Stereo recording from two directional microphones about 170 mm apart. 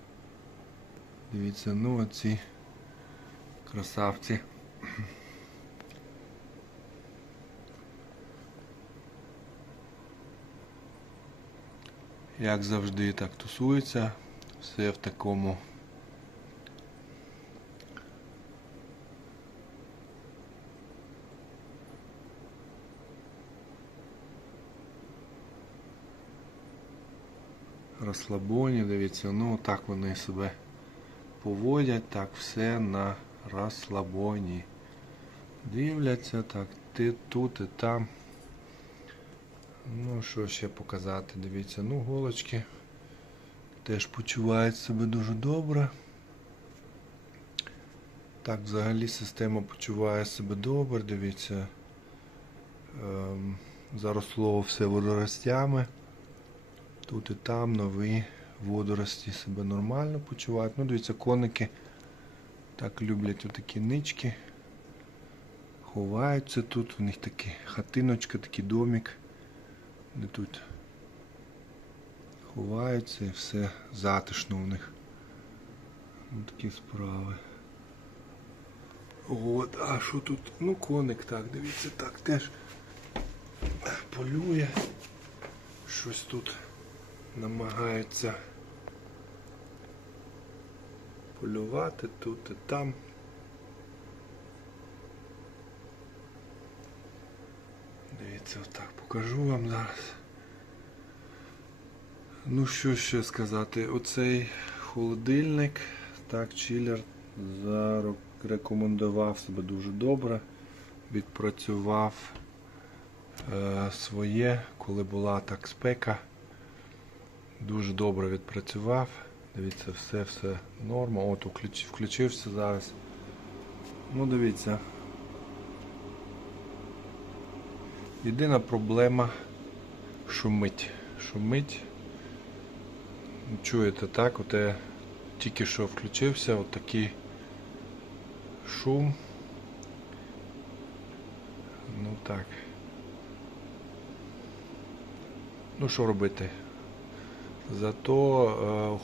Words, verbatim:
Дивіться, ну оці красавці. Як завжди, так тусується. Все в такому розслабоні, дивіться, ну так вони себе поводять, так все на розслабоні. Дивляться, так, ти тут і там. Ну, що ще показати, дивіться, ну голочки теж почувають себе дуже добре. Так, взагалі система почуває себе добре, дивіться, ем, заросло все водоростями. Тут і там нові водорості себе нормально почувають. Ну, дивіться, коники так люблять отакі нички. Ховаються тут, у них такі хатиночка, такий домик, де тут ховаються і все затишно у них. Ось такі справи. От, а що тут? Ну, коник, так, дивіться, так теж полює. Щось тут намагаються полювати тут і там. Дивіться, отак покажу вам зараз. Ну, що ще сказати, оцей холодильник, так, чилер зарекомендував себе дуже добре, відпрацював е, своє, коли була так спека, дуже добре відпрацював, дивіться, все, все норма, от включ, включився зараз, ну дивіться, єдина проблема шумить, шумить. Чуєте, так, от я тільки що включився, от такий шум. Ну так. Ну що робити? Зато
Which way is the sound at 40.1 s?
5° left (ahead or behind).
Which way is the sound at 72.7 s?
5° right (ahead or behind).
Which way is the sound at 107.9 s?
40° right (ahead or behind).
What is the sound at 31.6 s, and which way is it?
Speech, 5° right (ahead or behind).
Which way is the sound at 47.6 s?
Centre (ahead or behind).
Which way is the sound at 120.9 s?
10° right (ahead or behind).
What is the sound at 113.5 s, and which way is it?
Speech, 5° left (ahead or behind).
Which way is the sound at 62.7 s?
Centre (ahead or behind).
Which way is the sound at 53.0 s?
Centre (ahead or behind).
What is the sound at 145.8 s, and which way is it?
Speech, 10° left (ahead or behind).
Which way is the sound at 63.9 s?
Centre (ahead or behind).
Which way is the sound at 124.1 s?
10° right (ahead or behind).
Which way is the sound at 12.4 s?
Centre (ahead or behind).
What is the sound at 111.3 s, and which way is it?
Speech, 5° right (ahead or behind).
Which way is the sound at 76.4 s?
40° right (ahead or behind).